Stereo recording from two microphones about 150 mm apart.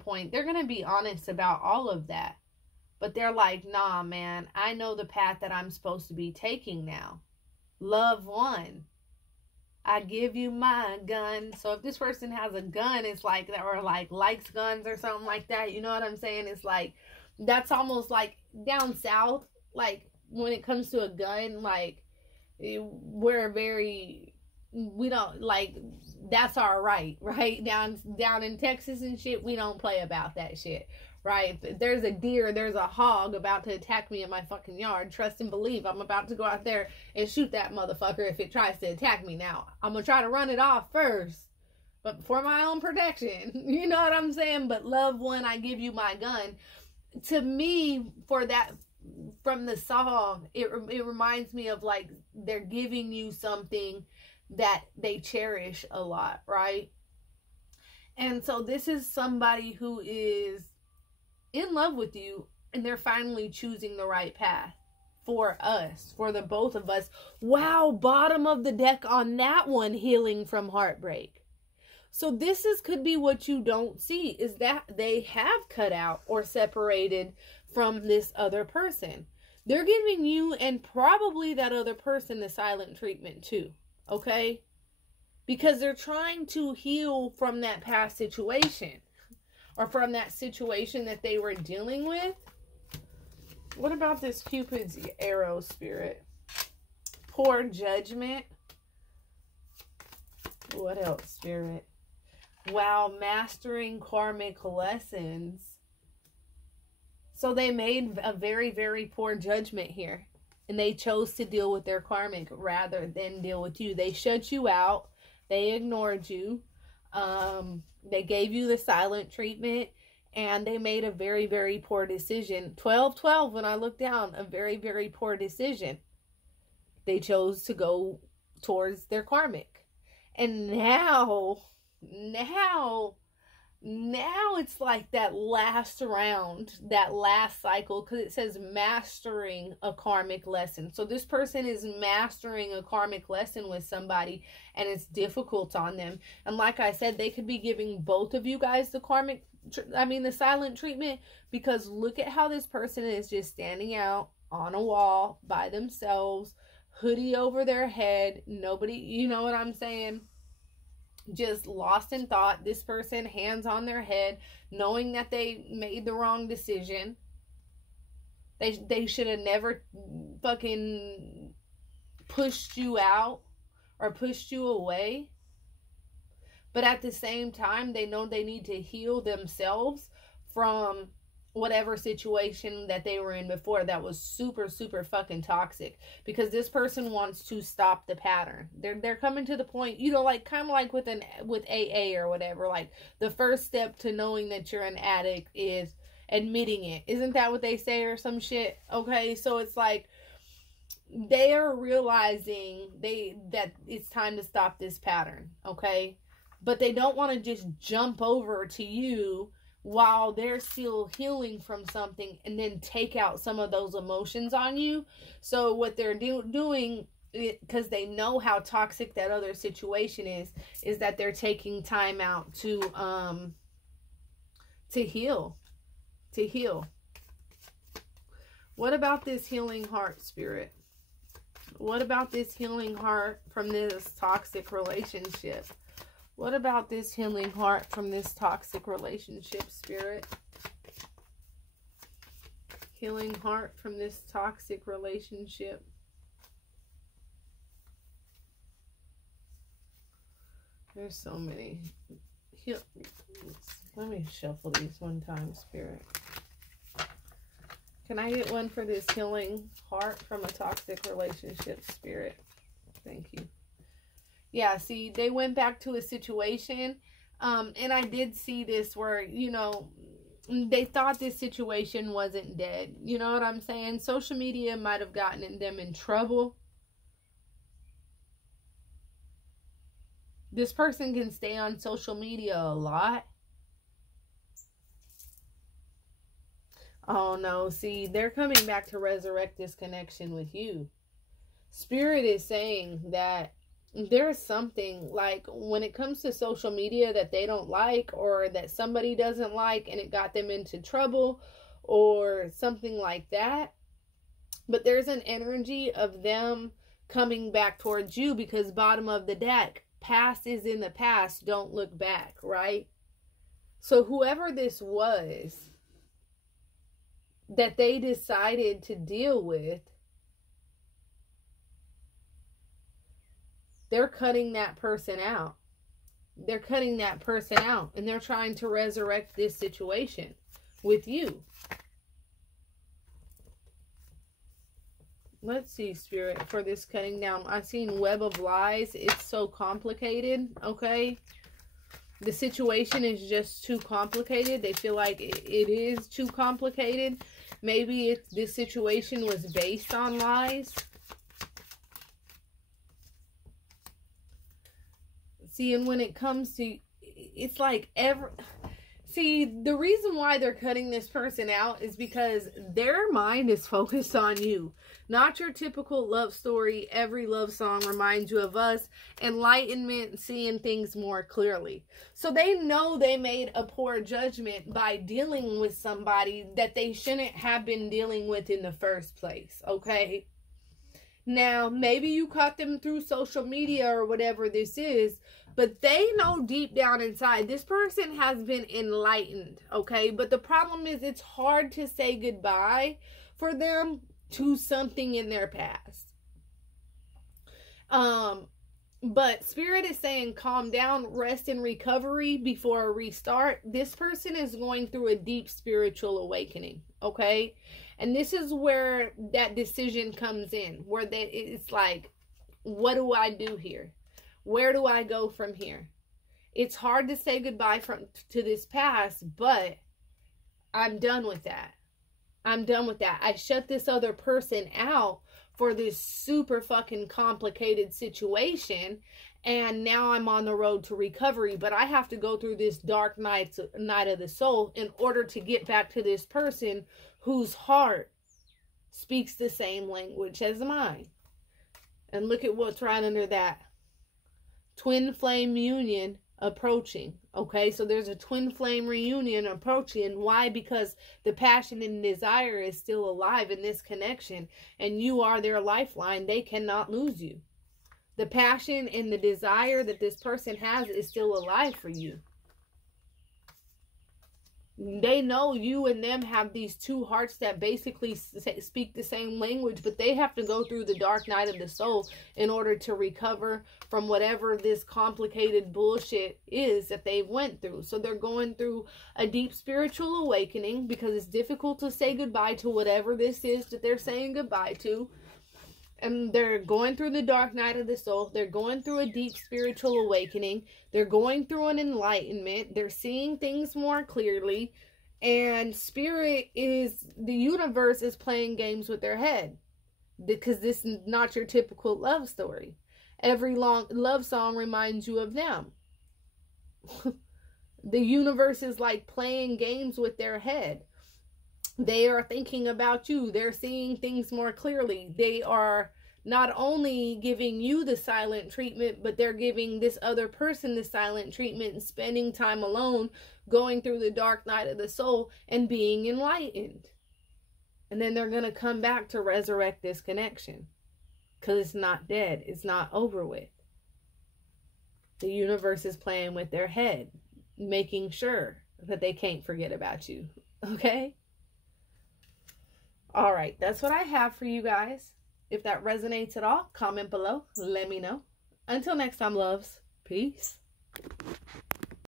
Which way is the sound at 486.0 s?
45° right (ahead or behind).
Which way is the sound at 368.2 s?
30° right (ahead or behind).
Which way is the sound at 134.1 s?
25° right (ahead or behind).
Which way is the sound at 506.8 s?
40° right (ahead or behind).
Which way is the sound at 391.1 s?
45° right (ahead or behind).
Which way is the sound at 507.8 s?
35° right (ahead or behind).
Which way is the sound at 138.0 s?
40° right (ahead or behind).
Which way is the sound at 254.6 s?
25° right (ahead or behind).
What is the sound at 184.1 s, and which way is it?
Speech, 35° right (ahead or behind).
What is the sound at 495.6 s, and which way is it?
Speech, 35° right (ahead or behind).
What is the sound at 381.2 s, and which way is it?
Speech, 30° right (ahead or behind).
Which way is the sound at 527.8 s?
30° right (ahead or behind).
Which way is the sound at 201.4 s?
35° right (ahead or behind).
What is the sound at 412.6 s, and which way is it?
A woman's voice, 35° right (ahead or behind).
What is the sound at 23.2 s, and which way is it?
A woman's voice, 40° right (ahead or behind).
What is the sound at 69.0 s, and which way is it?
A woman's voice, 40° right (ahead or behind).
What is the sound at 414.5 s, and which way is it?
Speech, 40° right (ahead or behind).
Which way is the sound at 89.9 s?
35° right (ahead or behind).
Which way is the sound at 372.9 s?
35° right (ahead or behind).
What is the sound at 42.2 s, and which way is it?
A woman's voice, 35° right (ahead or behind).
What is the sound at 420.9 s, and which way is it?
A woman's voice, 40° right (ahead or behind).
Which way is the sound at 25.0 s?
40° right (ahead or behind).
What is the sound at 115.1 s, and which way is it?
Speech, 40° right (ahead or behind).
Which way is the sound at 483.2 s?
45° right (ahead or behind).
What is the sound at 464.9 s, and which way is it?
Speech, 40° right (ahead or behind).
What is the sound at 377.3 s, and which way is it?
A woman's voice, 25° right (ahead or behind).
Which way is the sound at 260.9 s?
20° right (ahead or behind).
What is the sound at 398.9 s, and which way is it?
A woman's voice, 45° right (ahead or behind).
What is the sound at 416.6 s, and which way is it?
A woman's voice, 40° right (ahead or behind).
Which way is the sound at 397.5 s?
45° right (ahead or behind).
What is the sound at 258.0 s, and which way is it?
Speech, 35° right (ahead or behind).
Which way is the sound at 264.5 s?
35° right (ahead or behind).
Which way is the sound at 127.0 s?
40° right (ahead or behind).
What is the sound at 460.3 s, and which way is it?
Speech, 40° right (ahead or behind).